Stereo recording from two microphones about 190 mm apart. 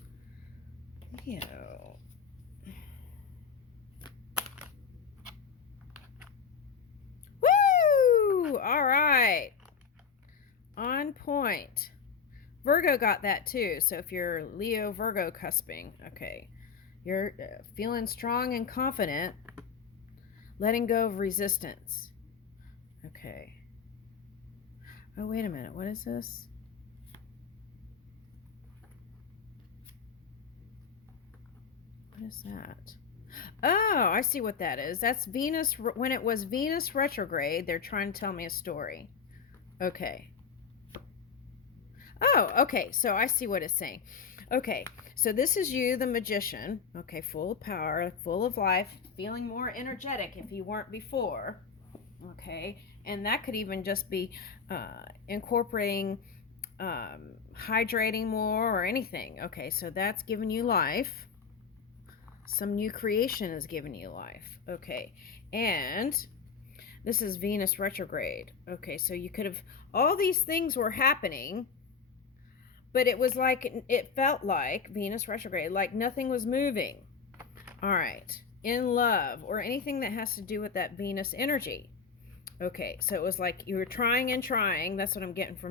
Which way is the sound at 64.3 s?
50° left (ahead or behind).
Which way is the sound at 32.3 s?
50° left (ahead or behind).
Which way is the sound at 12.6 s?
50° left (ahead or behind).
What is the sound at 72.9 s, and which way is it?
Speech, 50° left (ahead or behind).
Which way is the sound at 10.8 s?
50° left (ahead or behind).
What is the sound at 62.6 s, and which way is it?
A woman's voice, 50° left (ahead or behind).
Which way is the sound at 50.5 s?
60° left (ahead or behind).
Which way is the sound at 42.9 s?
45° left (ahead or behind).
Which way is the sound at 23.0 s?
50° left (ahead or behind).